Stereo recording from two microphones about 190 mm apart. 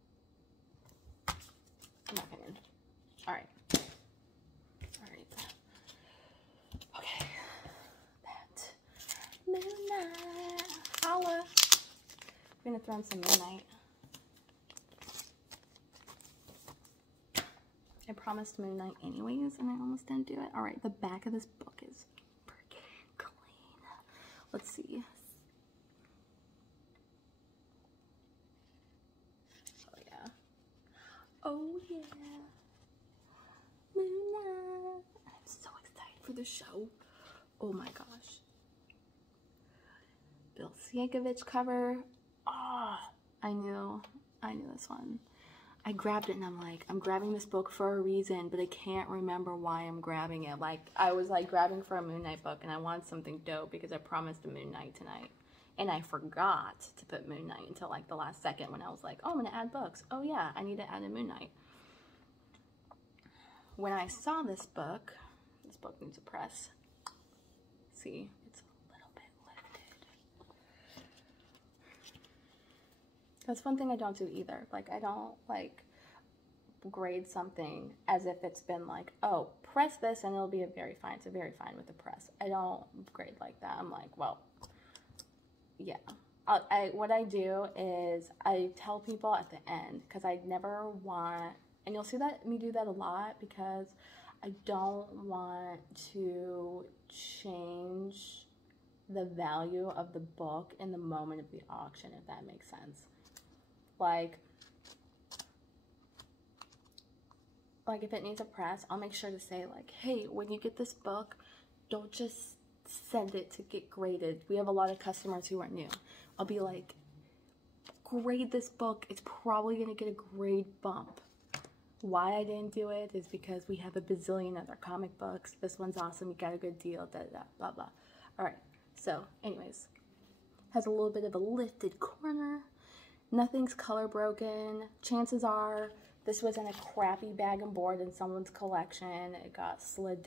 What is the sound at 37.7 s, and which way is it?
Speech, 10° right (ahead or behind).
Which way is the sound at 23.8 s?
10° right (ahead or behind).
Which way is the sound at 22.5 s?
5° right (ahead or behind).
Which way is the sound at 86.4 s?
10° right (ahead or behind).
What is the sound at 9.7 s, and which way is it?
Child singing, 5° right (ahead or behind).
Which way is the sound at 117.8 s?
10° right (ahead or behind).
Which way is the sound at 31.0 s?
5° right (ahead or behind).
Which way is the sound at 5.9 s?
25° left (ahead or behind).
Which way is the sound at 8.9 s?
30° right (ahead or behind).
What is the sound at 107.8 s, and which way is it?
Speech, 10° right (ahead or behind).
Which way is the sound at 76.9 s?
10° right (ahead or behind).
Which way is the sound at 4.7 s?
45° right (ahead or behind).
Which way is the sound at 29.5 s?
Centre (ahead or behind).